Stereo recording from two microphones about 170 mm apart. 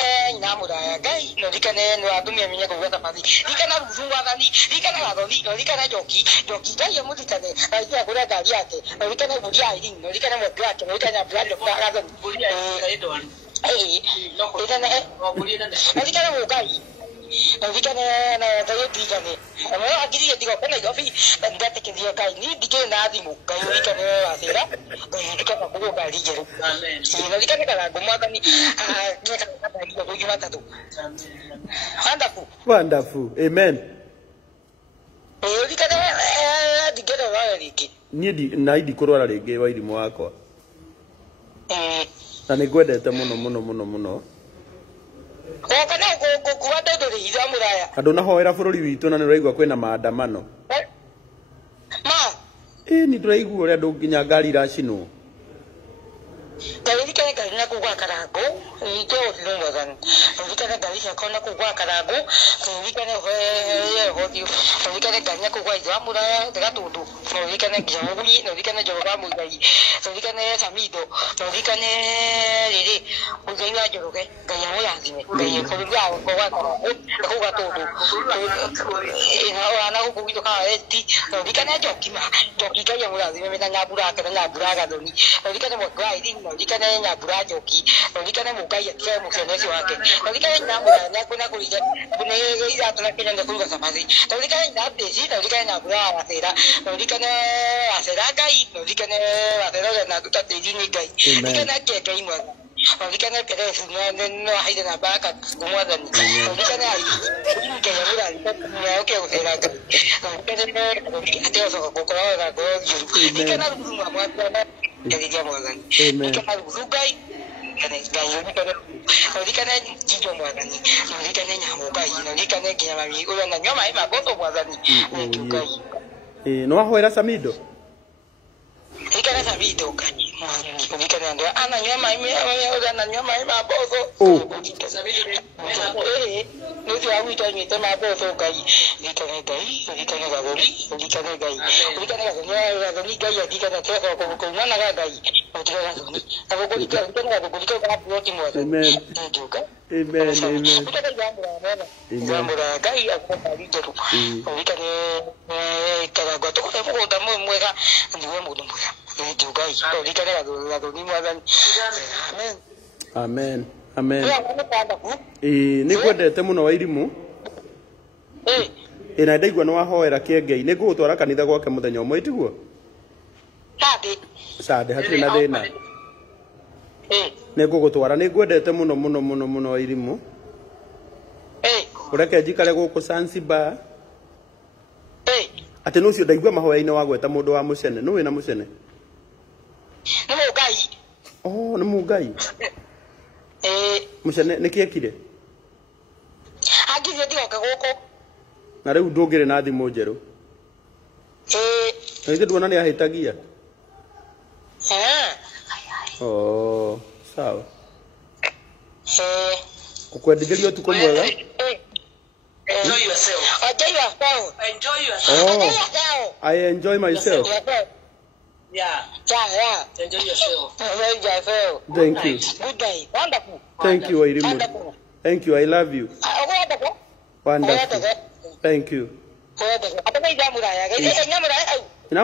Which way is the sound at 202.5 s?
15° right (ahead or behind).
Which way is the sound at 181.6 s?
10° right (ahead or behind).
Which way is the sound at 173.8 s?
10° right (ahead or behind).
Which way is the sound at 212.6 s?
Centre (ahead or behind).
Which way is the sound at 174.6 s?
10° right (ahead or behind).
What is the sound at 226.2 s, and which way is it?
Speech, 5° right (ahead or behind).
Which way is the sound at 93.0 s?
5° right (ahead or behind).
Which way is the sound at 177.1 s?
5° right (ahead or behind).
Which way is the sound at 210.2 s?
5° right (ahead or behind).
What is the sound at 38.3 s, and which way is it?
A man's voice, 15° right (ahead or behind).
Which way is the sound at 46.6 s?
5° right (ahead or behind).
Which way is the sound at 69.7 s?
Centre (ahead or behind).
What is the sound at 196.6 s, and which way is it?
Telephone, 5° right (ahead or behind).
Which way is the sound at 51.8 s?
5° right (ahead or behind).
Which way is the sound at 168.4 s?
5° right (ahead or behind).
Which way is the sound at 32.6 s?
15° right (ahead or behind).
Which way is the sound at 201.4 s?
Centre (ahead or behind).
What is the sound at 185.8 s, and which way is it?
A man's voice, 20° right (ahead or behind).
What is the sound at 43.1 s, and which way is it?
A woman's voice, 5° right (ahead or behind).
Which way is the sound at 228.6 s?
15° right (ahead or behind).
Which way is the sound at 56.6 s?
5° right (ahead or behind).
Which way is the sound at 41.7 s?
Centre (ahead or behind).